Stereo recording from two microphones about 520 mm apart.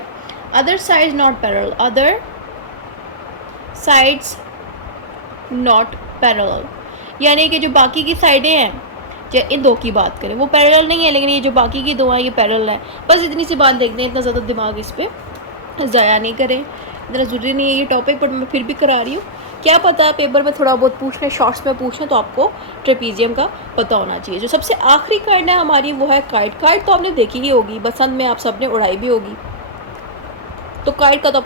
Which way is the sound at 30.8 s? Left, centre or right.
Centre.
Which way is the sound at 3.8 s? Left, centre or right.
Centre.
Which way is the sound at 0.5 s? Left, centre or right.
Centre.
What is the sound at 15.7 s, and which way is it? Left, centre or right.
A woman's voice, centre.